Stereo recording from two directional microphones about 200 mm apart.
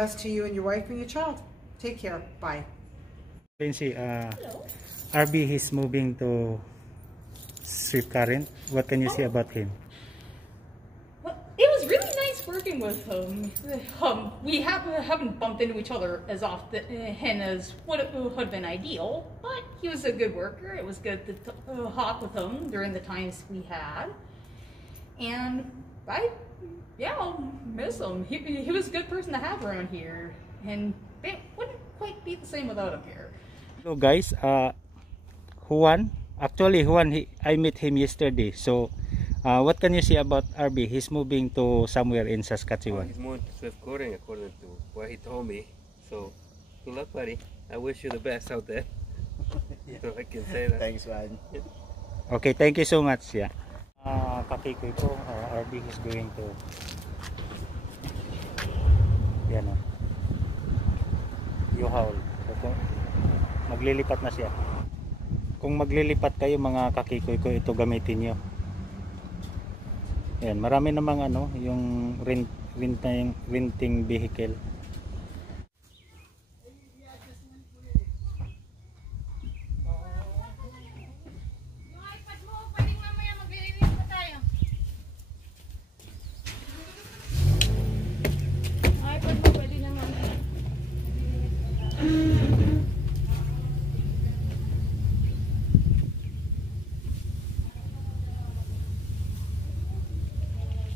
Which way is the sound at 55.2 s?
10° right (ahead or behind).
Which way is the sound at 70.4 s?
Centre (ahead or behind).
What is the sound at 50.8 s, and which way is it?
Speech, 10° left (ahead or behind).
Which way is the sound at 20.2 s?
5° right (ahead or behind).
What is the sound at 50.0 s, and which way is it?
Speech, 10° right (ahead or behind).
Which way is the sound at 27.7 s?
Centre (ahead or behind).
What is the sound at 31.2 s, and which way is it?
Speech, centre (ahead or behind).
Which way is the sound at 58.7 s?
35° left (ahead or behind).